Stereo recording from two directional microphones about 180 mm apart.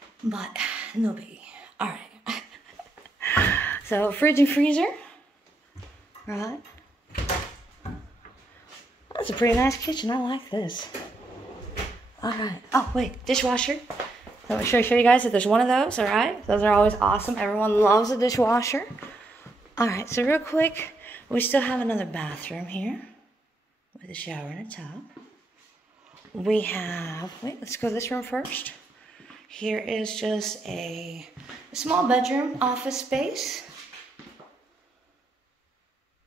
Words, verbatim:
but no biggie. All right. So fridge and freezer, right? That's a pretty nice kitchen. I like this. All right. Oh, wait, dishwasher. So I'm sure show you guys that there's one of those, all right? Those are always awesome. Everyone loves a dishwasher. All right, so real quick, we still have another bathroom here with a shower and a tub. We have, wait, let's go to this room first. Here is just a, a small bedroom office space.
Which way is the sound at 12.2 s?
20° left (ahead or behind).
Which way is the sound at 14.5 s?
15° left (ahead or behind).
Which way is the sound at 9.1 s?
30° left (ahead or behind).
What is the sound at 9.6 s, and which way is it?
Speech, 20° left (ahead or behind).